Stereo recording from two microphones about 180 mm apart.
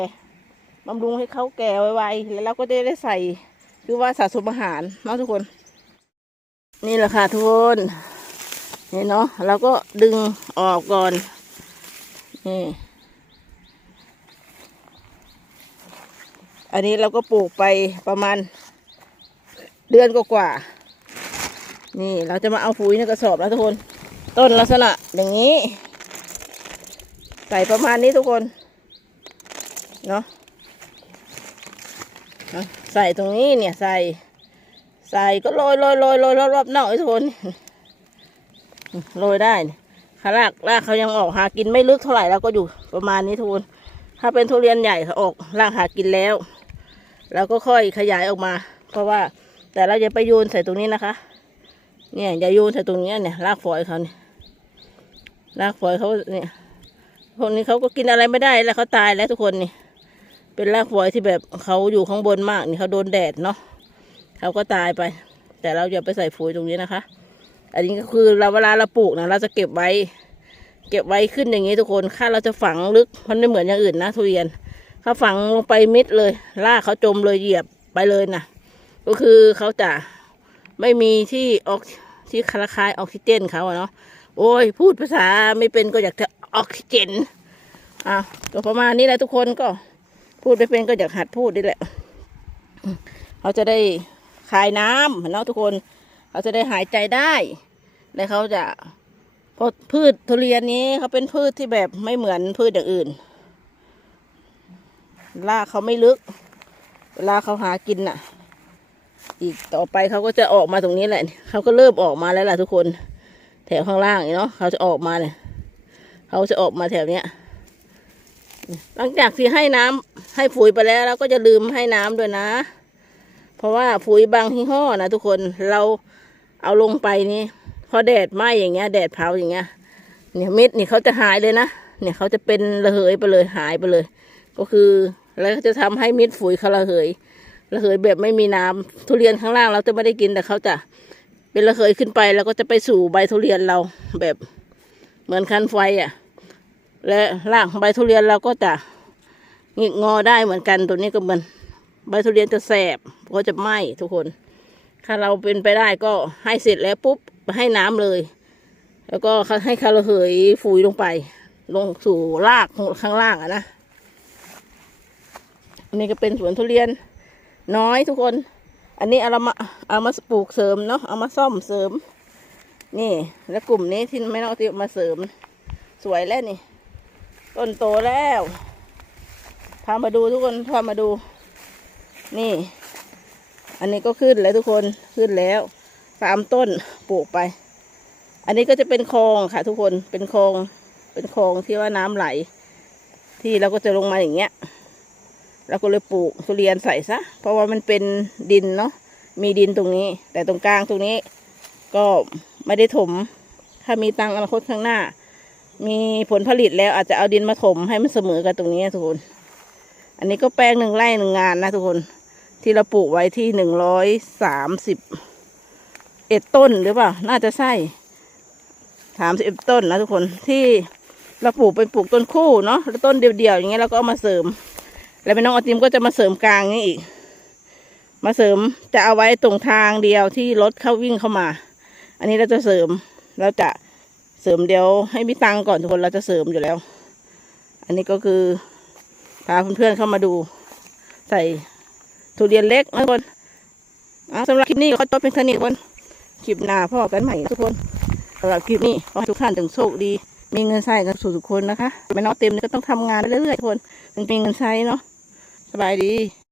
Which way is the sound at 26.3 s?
15° right (ahead or behind).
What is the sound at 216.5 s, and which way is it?
Speech, 10° left (ahead or behind).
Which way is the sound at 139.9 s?
5° left (ahead or behind).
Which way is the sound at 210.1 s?
5° left (ahead or behind).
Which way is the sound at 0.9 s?
5° left (ahead or behind).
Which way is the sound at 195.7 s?
10° left (ahead or behind).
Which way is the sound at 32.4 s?
50° right (ahead or behind).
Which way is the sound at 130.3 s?
15° left (ahead or behind).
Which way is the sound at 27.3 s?
5° left (ahead or behind).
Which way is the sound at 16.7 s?
5° left (ahead or behind).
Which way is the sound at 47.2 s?
Centre (ahead or behind).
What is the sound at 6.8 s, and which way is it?
Speech, 5° left (ahead or behind).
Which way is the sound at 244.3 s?
Centre (ahead or behind).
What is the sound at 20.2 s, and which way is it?
Speech, centre (ahead or behind).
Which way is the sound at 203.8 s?
Centre (ahead or behind).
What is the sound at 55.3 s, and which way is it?
Speech, centre (ahead or behind).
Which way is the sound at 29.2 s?
5° right (ahead or behind).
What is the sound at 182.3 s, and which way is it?
Speech, centre (ahead or behind).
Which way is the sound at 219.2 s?
Centre (ahead or behind).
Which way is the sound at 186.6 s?
Centre (ahead or behind).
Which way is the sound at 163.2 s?
15° left (ahead or behind).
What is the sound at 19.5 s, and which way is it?
Dog, centre (ahead or behind).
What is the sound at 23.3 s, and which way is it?
Speech, 15° left (ahead or behind).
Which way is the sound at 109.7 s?
15° left (ahead or behind).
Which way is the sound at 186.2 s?
5° left (ahead or behind).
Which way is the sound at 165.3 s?
5° left (ahead or behind).